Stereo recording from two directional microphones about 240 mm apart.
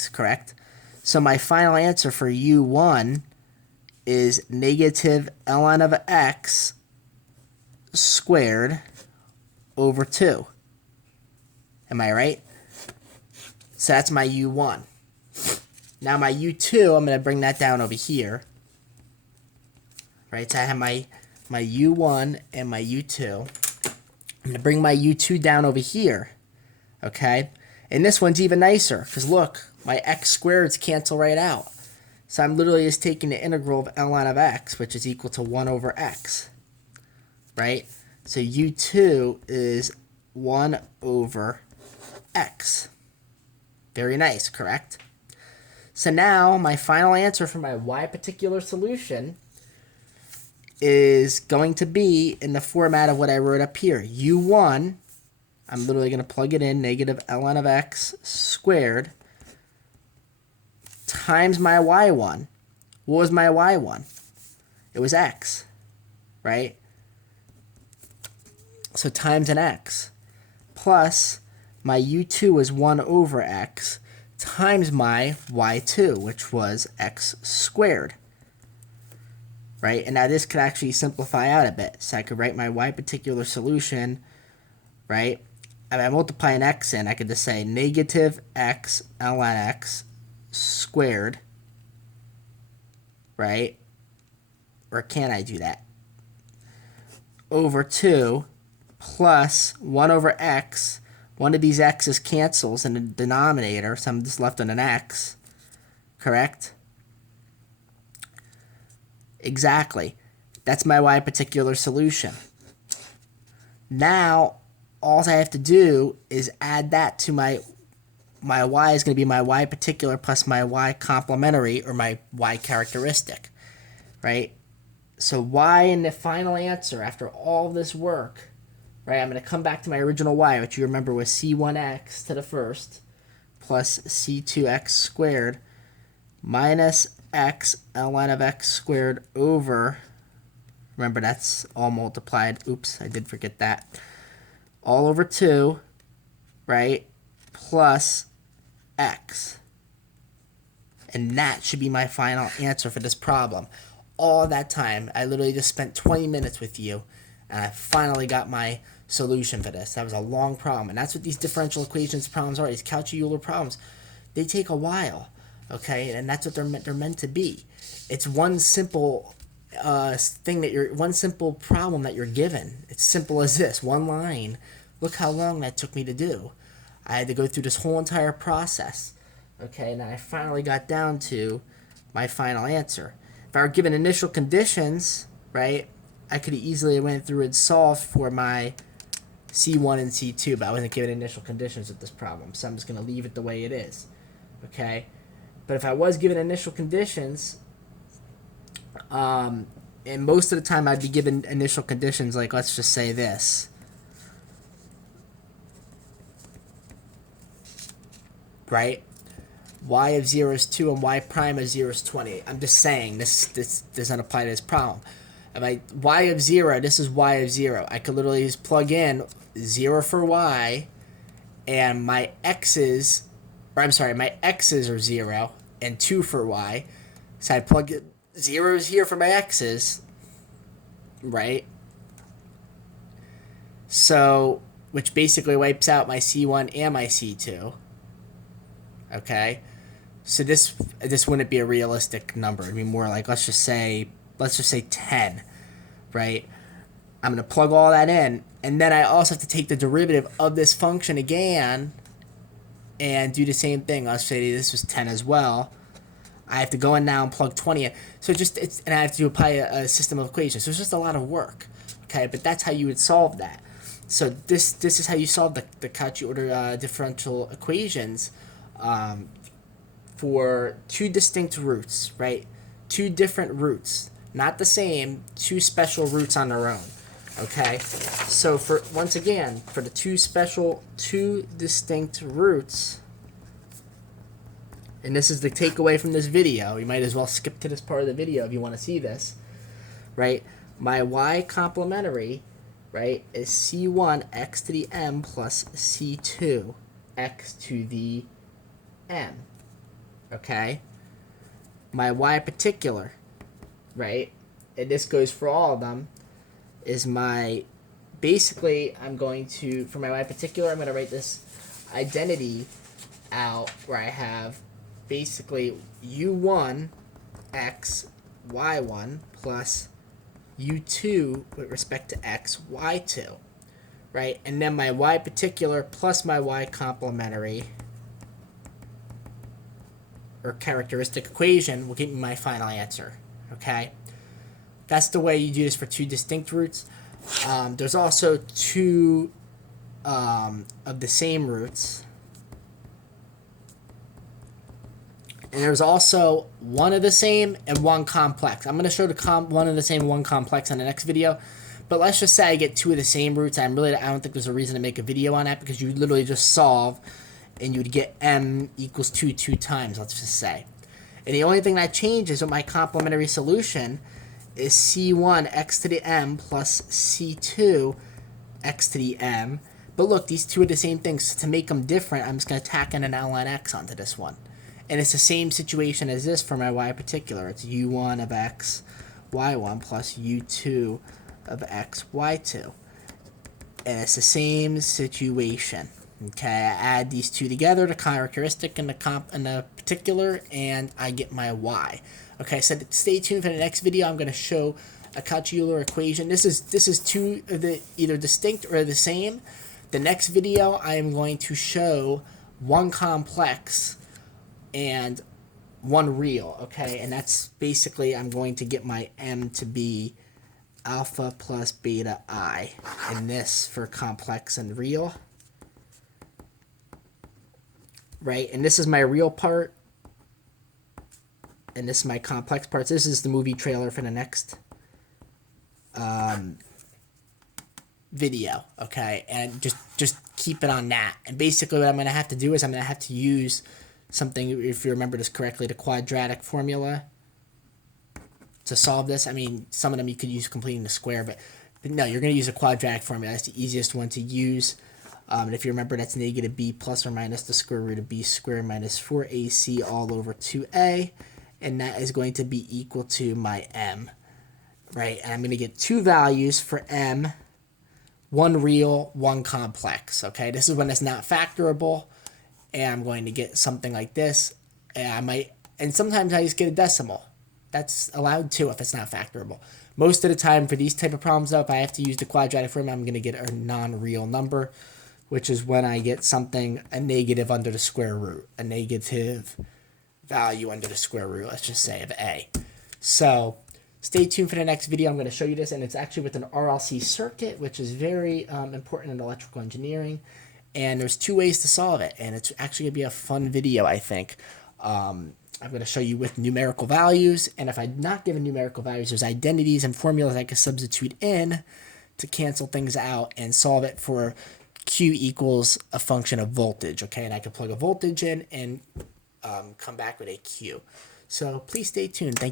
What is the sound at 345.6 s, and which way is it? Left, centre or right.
Speech, left.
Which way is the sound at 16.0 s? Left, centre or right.
Left.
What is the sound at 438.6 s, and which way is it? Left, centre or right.
Speech, left.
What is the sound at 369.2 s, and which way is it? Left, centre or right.
A woman's voice, left.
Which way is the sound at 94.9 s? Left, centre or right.
Left.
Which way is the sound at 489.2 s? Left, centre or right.
Left.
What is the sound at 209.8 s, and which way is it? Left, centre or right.
Speech, left.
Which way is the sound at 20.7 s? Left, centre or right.
Left.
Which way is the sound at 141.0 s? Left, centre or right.
Left.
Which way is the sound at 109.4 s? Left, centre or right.
Left.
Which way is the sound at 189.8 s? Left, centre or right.
Left.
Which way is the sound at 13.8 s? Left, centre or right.
Left.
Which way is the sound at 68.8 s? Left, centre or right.
Left.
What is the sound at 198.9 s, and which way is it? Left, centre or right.
Speech, left.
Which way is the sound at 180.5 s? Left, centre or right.
Left.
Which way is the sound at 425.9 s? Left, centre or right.
Left.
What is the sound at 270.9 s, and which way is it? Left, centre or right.
Speech, left.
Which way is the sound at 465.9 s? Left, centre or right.
Left.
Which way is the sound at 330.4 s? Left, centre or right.
Left.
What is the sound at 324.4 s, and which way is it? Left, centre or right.
Speech, left.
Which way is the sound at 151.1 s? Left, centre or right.
Left.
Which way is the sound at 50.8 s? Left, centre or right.
Left.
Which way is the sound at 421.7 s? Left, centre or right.
Left.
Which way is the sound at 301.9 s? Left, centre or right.
Left.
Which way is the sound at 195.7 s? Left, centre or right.
Left.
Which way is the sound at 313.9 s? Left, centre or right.
Left.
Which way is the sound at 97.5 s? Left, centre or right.
Left.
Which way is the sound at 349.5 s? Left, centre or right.
Left.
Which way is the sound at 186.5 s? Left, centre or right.
Left.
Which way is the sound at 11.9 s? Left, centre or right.
Left.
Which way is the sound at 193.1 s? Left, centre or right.
Left.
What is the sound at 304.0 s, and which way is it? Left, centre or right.
Speech, left.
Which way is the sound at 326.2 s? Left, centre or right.
Left.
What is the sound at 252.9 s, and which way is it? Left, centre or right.
Speech, left.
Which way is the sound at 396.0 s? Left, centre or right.
Left.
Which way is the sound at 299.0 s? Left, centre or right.
Left.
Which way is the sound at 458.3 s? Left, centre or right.
Left.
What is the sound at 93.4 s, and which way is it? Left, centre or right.
Speech, left.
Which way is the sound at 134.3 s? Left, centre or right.
Left.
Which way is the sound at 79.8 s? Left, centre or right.
Left.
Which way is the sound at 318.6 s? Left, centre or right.
Left.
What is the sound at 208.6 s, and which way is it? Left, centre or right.
Speech, left.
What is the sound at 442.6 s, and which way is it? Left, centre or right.
Speech, left.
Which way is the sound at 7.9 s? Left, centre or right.
Left.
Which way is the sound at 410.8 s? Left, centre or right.
Left.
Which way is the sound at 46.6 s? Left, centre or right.
Left.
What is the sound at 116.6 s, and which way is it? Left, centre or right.
Speech, left.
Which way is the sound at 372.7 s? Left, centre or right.
Left.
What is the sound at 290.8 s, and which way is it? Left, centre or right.
Speech, left.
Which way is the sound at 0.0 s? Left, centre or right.
Left.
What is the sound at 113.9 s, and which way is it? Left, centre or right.
Speech, left.